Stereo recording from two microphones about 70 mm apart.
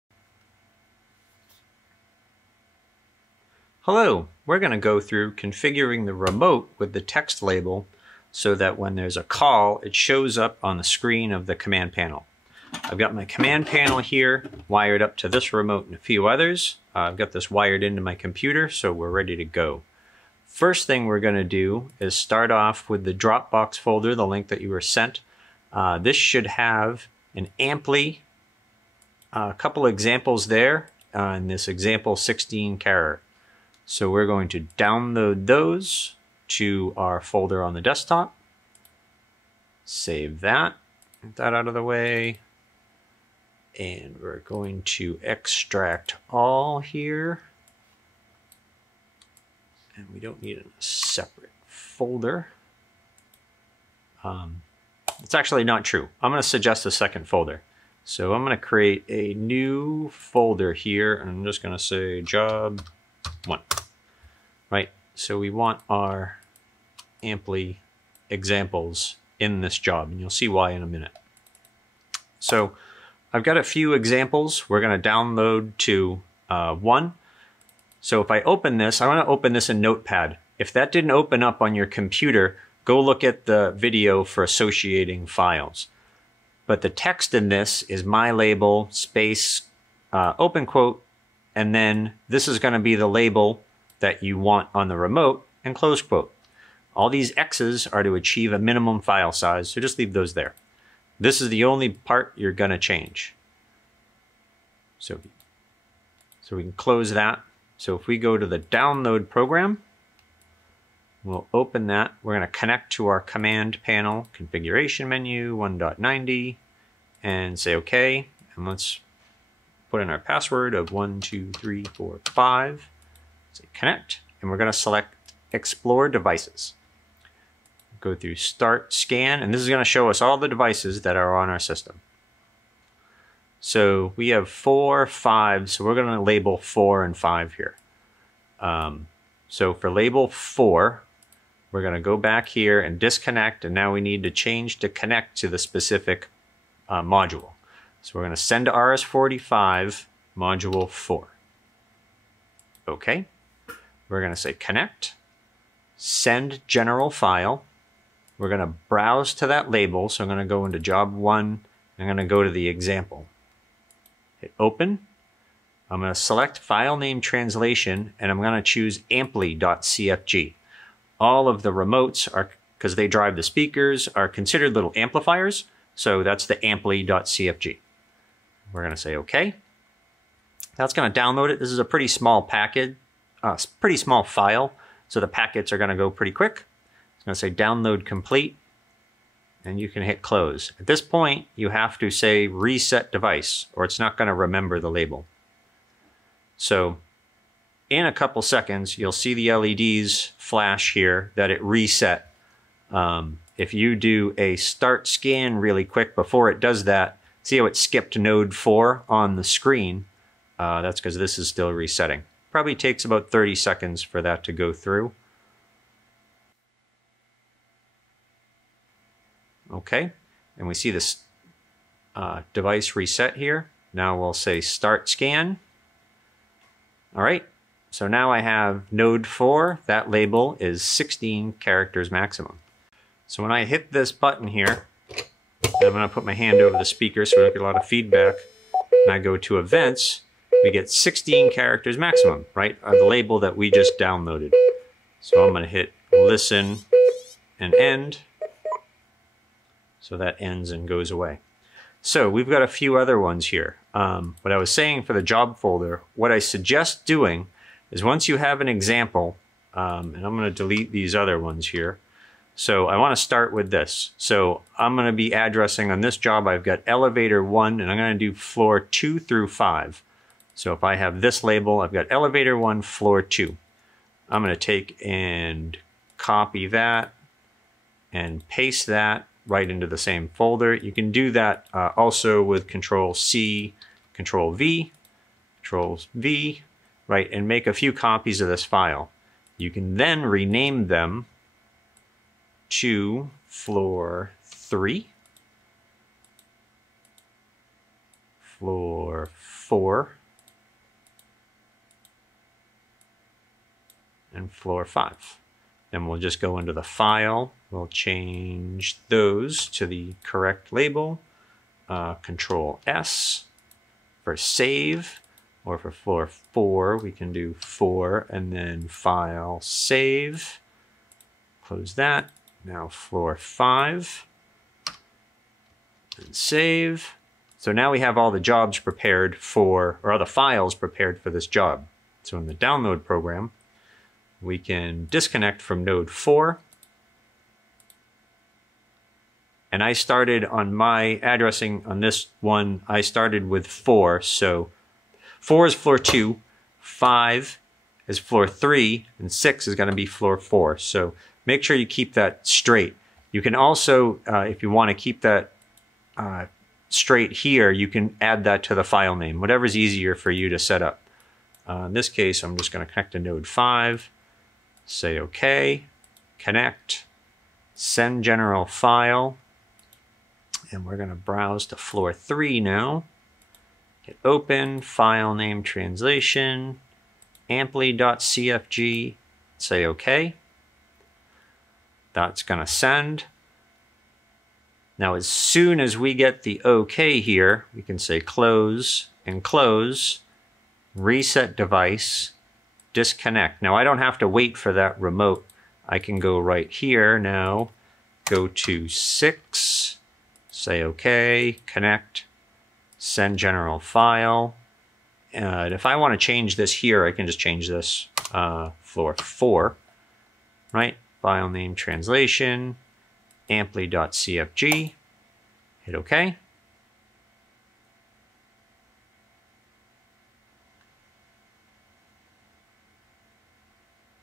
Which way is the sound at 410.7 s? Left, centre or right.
Centre.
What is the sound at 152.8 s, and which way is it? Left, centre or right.
Speech, centre.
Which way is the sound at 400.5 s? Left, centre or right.
Centre.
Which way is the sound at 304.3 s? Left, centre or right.
Centre.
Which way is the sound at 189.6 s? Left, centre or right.
Centre.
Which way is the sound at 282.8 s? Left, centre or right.
Centre.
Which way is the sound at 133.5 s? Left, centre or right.
Centre.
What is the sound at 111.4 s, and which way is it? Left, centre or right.
Speech, centre.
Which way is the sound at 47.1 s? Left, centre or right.
Centre.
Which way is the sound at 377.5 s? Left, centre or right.
Centre.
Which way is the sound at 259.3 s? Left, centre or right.
Centre.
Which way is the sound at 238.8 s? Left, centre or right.
Centre.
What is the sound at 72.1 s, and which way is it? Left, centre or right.
Speech, centre.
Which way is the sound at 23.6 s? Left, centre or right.
Centre.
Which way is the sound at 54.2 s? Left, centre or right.
Centre.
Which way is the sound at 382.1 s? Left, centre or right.
Centre.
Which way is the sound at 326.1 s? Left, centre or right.
Centre.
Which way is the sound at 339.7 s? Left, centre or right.
Centre.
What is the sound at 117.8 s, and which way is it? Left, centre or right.
Speech, centre.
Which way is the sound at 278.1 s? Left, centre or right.
Centre.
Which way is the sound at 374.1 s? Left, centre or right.
Centre.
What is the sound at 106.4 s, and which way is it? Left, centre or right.
Speech, centre.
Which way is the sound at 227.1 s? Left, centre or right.
Centre.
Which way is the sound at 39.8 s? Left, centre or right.
Centre.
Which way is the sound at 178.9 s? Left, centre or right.
Centre.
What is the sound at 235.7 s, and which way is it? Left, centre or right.
Speech, centre.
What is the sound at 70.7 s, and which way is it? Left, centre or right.
Speech, centre.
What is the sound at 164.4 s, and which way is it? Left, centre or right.
Speech, centre.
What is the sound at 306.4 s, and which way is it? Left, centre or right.
Speech, centre.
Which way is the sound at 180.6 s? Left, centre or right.
Centre.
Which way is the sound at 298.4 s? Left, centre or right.
Centre.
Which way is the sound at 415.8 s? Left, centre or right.
Centre.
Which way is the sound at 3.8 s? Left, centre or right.
Centre.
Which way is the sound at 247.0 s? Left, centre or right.
Centre.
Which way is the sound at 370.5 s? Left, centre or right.
Centre.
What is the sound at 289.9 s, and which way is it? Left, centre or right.
Speech, centre.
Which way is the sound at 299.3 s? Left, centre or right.
Centre.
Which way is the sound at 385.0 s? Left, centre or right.
Centre.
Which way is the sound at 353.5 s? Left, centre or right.
Centre.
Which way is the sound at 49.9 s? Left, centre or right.
Centre.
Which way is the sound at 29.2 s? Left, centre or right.
Centre.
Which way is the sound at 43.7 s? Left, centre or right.
Centre.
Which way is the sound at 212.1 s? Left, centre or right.
Centre.